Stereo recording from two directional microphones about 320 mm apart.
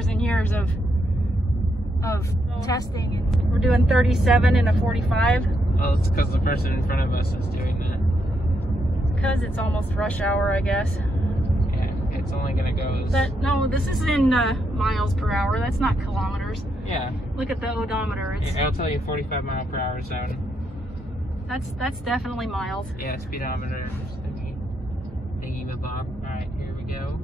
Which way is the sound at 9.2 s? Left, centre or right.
Centre.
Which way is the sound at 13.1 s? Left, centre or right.
Centre.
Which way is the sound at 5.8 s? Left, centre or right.
Left.